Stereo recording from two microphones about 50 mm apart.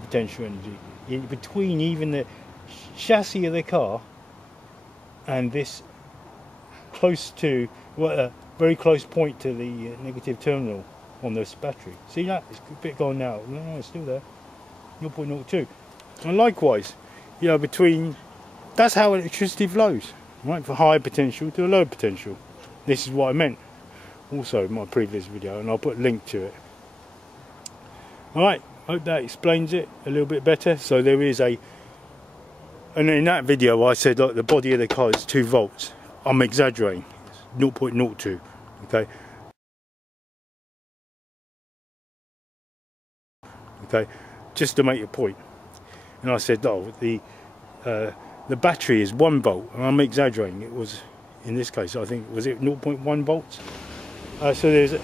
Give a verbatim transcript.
potential energy in between even the chassis of the car and this close to, well, a very close point to the negative terminal on this battery. See that? It's a bit gone now. No, no, it's still there. zero point zero two. And likewise, you know, between, that's how electricity flows, right? From high potential to a low potential. This is what I meant also in my previous video, and I'll put a link to it. Alright, hope that explains it a little bit better. So there is a, and in that video I said like the body of the car is two volts. I'm exaggerating, it's zero point zero two, okay? Okay, just to make a point. And I said, oh, the uh, the battery is one volt, and I'm exaggerating. It was, in this case, I think, was it zero point one volts? Uh, so there's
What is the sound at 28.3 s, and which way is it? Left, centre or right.
Speech, centre.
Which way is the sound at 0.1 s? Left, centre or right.
Centre.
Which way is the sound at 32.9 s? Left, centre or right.
Left.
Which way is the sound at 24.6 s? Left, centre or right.
Centre.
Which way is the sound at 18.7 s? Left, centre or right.
Left.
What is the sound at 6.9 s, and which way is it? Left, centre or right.
Speech, centre.